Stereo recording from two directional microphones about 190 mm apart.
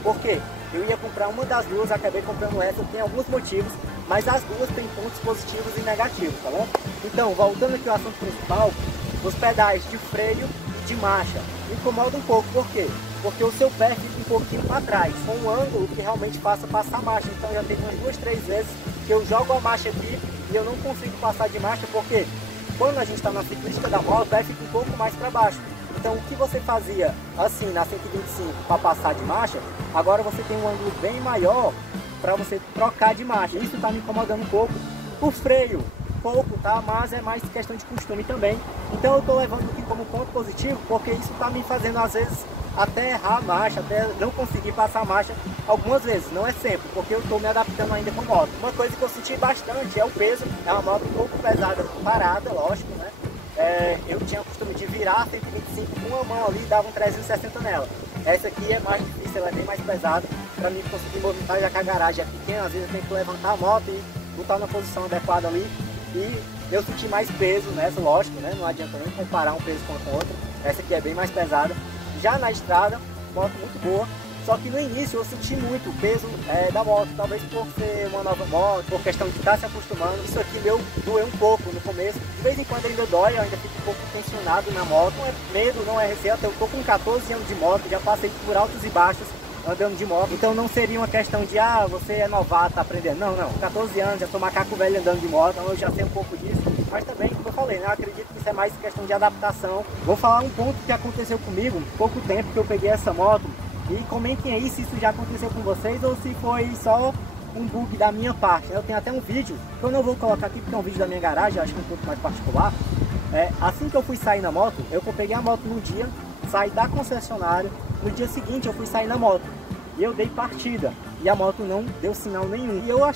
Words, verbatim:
Porque eu ia comprar uma das duas, acabei comprando essa, tem alguns motivos, mas as duas têm pontos positivos e negativos, tá bom? Então, voltando aqui ao assunto principal, os pedais de freio e de marcha incomodam um pouco, por quê? Porque o seu pé fica um pouquinho para trás, com um ângulo que realmente faça passar a marcha. Então já teve umas duas, três vezes que eu jogo a marcha aqui e eu não consigo passar de marcha, porque quando a gente está na ciclística da moto, o pé fica um pouco mais para baixo. Então o que você fazia assim na cento e vinte e cinco para passar de marcha, agora você tem um ângulo bem maior para você trocar de marcha. Isso está me incomodando um pouco. O freio, pouco, tá? Mas é mais questão de costume também. Então eu estou levando aqui como ponto positivo, porque isso está me fazendo às vezes até errar a marcha, até não conseguir passar a marcha algumas vezes, não é sempre, porque eu estou me adaptando ainda com a moto. Uma coisa que eu senti bastante é o peso, é uma moto um pouco pesada, parada, lógico, né? É, eu tinha o costume de virar cento e vinte e cinco com uma mão ali e dava um trezentos e sessenta nela. Essa aqui é mais difícil, ela é bem mais pesada, para mim conseguir movimentar, já que a garagem é pequena, às vezes eu tenho que levantar a moto e botar na posição adequada ali. E eu senti mais peso nessa, lógico, né? Não adianta nem comparar um peso com a outra, essa aqui é bem mais pesada. Já na estrada, moto muito boa, só que no início eu senti muito o peso é, da moto, talvez por ser uma nova moto, por questão de estar se acostumando. Isso aqui meu doeu um pouco no começo, de vez em quando ainda dói, eu ainda fico um pouco tensionado na moto. Não é medo, não é receio, eu tô com quatorze anos de moto, já passei por altos e baixos andando de moto, então não seria uma questão de, ah, você é novato, tá aprendendo. Não, não, quatorze anos, já sou macaco velho andando de moto, então eu já sei um pouco disso. Mas também, como eu falei, né, eu acredito que isso é mais questão de adaptação. Vou falar um ponto que aconteceu comigo, pouco tempo que eu peguei essa moto, e comentem aí se isso já aconteceu com vocês ou se foi só um bug da minha parte. Eu tenho até um vídeo, que eu não vou colocar aqui porque é um vídeo da minha garagem, acho que é um pouco mais particular. É, assim que eu fui sair na moto, eu peguei a moto no dia, saí da concessionária, no dia seguinte eu fui sair na moto, e eu dei partida, e a moto não deu sinal nenhum. E eu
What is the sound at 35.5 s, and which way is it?
Speech, 15° right (ahead or behind).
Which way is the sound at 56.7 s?
15° right (ahead or behind).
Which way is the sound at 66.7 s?
20° right (ahead or behind).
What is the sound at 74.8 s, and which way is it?
Speech, 15° right (ahead or behind).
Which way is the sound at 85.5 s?
15° right (ahead or behind).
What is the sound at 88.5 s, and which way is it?
Speech, 15° right (ahead or behind).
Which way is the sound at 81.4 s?
15° right (ahead or behind).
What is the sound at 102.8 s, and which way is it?
Speech, 10° right (ahead or behind).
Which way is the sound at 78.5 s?
20° right (ahead or behind).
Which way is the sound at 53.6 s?
15° right (ahead or behind).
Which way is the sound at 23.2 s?
10° right (ahead or behind).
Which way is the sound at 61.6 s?
20° right (ahead or behind).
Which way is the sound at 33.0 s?
15° right (ahead or behind).